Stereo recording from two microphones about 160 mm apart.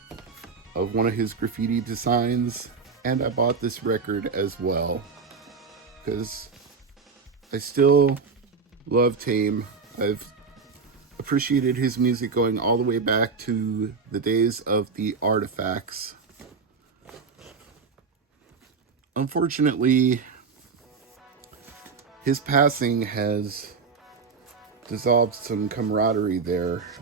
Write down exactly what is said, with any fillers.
of one of his graffiti designs, and I bought this record as well because I still love Tame. I've appreciated his music going all the way back to the days of the Artifacts. Unfortunately, his passing has dissolved some camaraderie there.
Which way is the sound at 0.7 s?
65° right (ahead or behind).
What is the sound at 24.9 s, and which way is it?
Speech, 70° right (ahead or behind).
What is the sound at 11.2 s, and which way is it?
Speech, 65° right (ahead or behind).